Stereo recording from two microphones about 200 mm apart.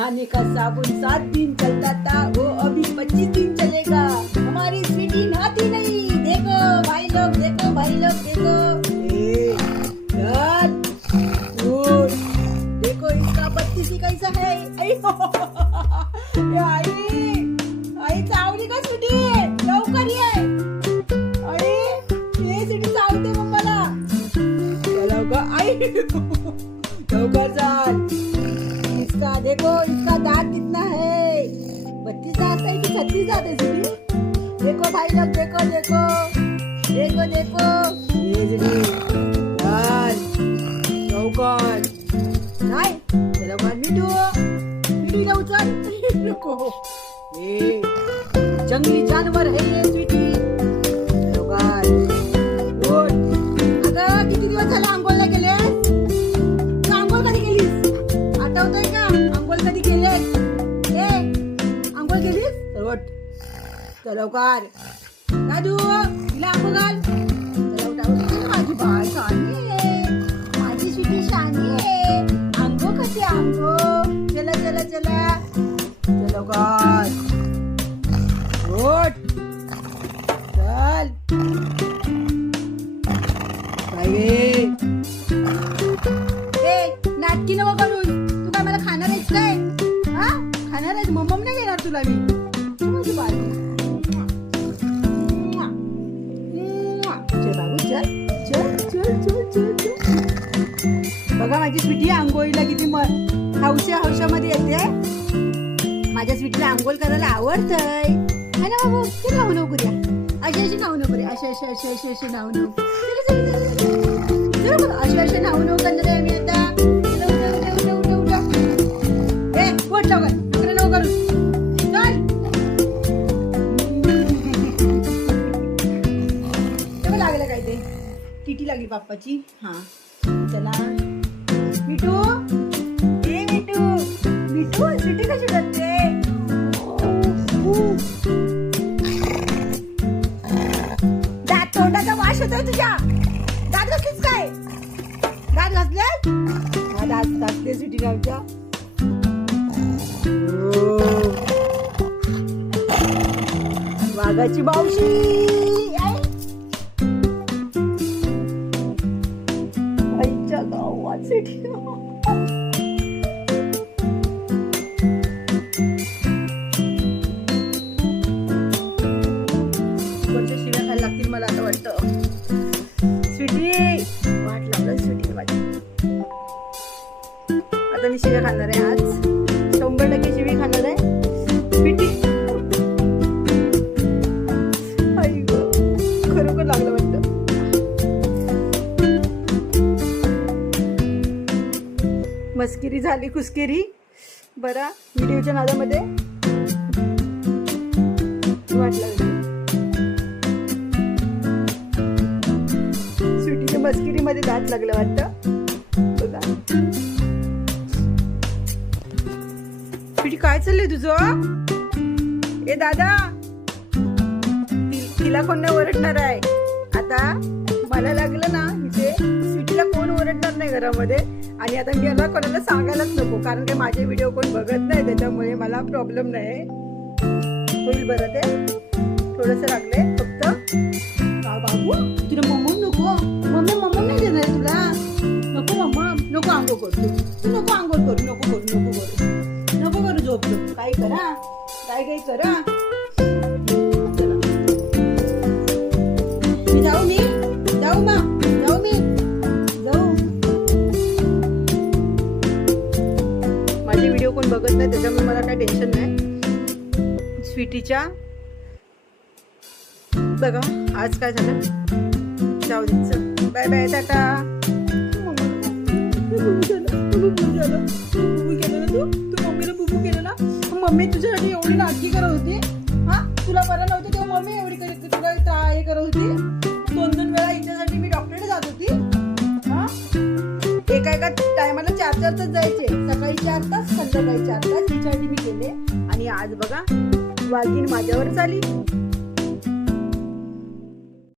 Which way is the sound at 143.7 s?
15° right (ahead or behind).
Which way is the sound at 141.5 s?
15° right (ahead or behind).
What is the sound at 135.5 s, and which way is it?
Music, 15° right (ahead or behind).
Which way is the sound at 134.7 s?
Centre (ahead or behind).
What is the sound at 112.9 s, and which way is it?
Music, 25° right (ahead or behind).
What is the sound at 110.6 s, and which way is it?
Music, 25° right (ahead or behind).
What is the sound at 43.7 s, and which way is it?
Music, 20° right (ahead or behind).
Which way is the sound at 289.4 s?
Centre (ahead or behind).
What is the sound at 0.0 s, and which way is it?
Music, 25° right (ahead or behind).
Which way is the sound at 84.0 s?
25° right (ahead or behind).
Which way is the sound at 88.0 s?
Centre (ahead or behind).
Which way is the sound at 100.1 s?
20° right (ahead or behind).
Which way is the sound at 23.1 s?
Centre (ahead or behind).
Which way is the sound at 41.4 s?
20° right (ahead or behind).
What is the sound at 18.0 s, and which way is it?
Music, 30° right (ahead or behind).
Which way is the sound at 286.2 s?
10° right (ahead or behind).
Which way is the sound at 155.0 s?
30° right (ahead or behind).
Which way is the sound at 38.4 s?
25° right (ahead or behind).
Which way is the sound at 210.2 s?
Centre (ahead or behind).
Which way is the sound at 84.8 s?
Centre (ahead or behind).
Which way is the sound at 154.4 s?
15° right (ahead or behind).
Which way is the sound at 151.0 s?
25° right (ahead or behind).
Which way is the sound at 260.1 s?
Centre (ahead or behind).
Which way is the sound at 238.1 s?
Centre (ahead or behind).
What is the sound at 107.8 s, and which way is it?
Music, 20° right (ahead or behind).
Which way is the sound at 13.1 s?
25° right (ahead or behind).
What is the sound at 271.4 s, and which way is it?
Speech, 20° right (ahead or behind).